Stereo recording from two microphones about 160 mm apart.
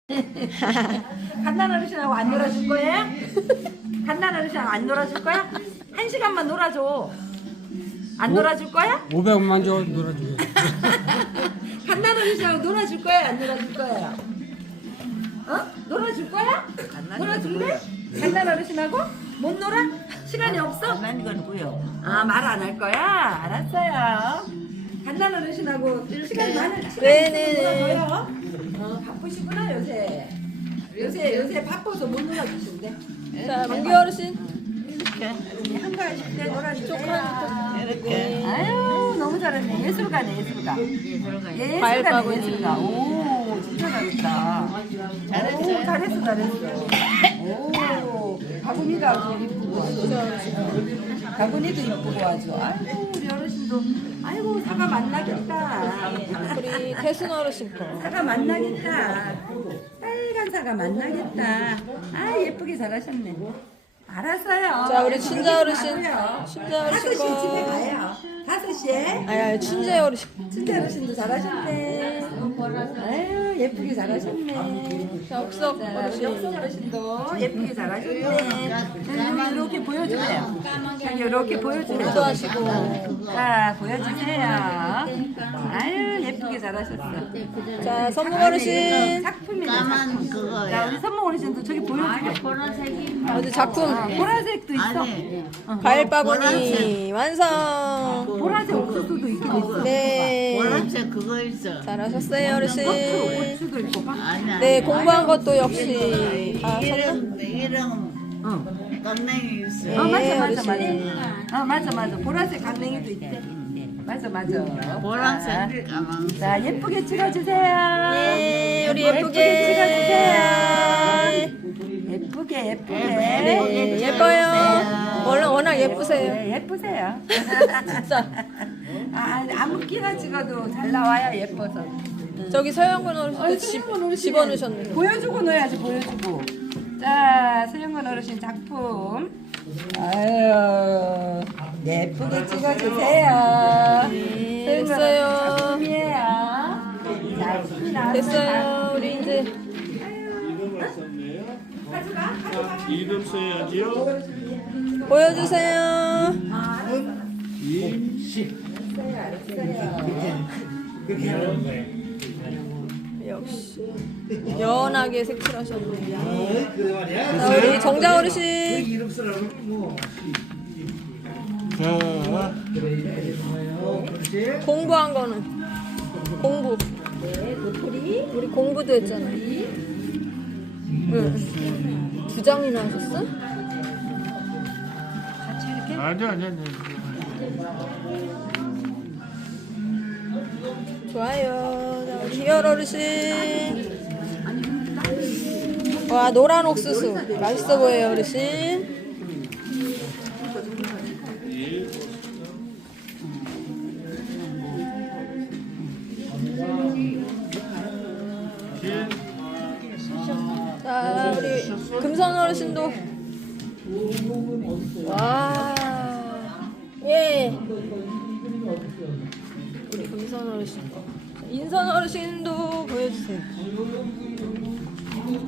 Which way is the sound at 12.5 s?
55° right (ahead or behind).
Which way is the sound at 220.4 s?
5° right (ahead or behind).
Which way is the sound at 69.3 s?
Centre (ahead or behind).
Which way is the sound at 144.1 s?
5° right (ahead or behind).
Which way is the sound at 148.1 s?
Centre (ahead or behind).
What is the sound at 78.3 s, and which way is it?
Speech, 65° left (ahead or behind).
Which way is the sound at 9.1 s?
40° left (ahead or behind).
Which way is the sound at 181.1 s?
10° left (ahead or behind).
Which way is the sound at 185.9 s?
25° left (ahead or behind).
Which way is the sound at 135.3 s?
15° right (ahead or behind).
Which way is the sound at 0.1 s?
10° right (ahead or behind).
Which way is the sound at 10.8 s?
75° right (ahead or behind).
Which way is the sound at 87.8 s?
10° left (ahead or behind).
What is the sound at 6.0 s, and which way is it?
A woman's voice, 5° left (ahead or behind).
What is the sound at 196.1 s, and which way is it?
Speech, centre (ahead or behind).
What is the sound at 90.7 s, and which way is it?
Speech, centre (ahead or behind).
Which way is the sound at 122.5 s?
10° left (ahead or behind).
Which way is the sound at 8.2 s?
5° right (ahead or behind).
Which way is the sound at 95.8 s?
Centre (ahead or behind).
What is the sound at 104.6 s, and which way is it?
A woman's voice, centre (ahead or behind).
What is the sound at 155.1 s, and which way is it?
Speech, 5° right (ahead or behind).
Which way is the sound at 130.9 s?
15° left (ahead or behind).